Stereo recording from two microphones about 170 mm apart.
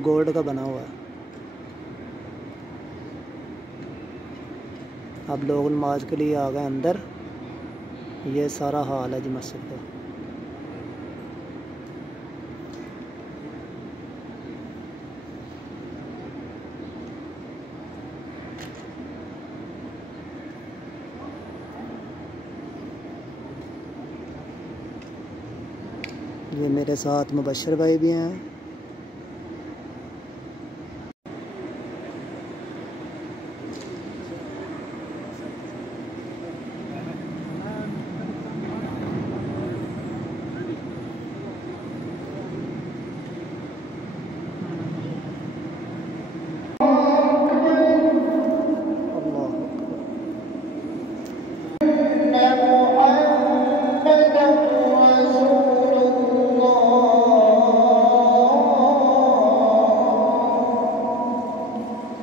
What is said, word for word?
Gold का बना हुआ है। अब लोग नमाज के लिए आ गए अंदर। ये सारा हाल है जी मस्जिद का। ये मेरे साथ मुबशर भाई भी हैं।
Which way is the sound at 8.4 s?
5° left (ahead or behind).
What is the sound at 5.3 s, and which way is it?
Speech, centre (ahead or behind).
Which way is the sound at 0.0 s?
Centre (ahead or behind).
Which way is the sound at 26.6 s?
30° left (ahead or behind).